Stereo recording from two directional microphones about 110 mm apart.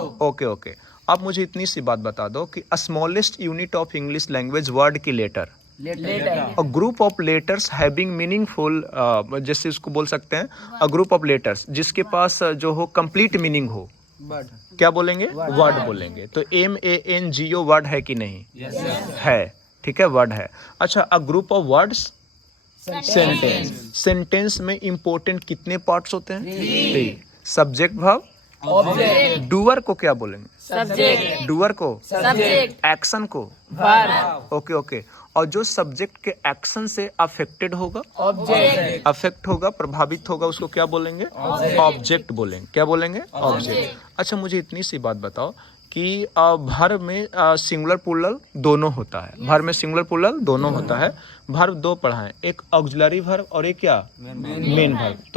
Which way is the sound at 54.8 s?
75° left (ahead or behind).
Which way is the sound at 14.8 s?
45° left (ahead or behind).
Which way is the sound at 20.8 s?
55° left (ahead or behind).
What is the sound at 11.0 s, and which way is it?
Speech, 20° left (ahead or behind).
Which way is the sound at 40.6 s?
55° left (ahead or behind).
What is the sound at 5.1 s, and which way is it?
Speech, 10° left (ahead or behind).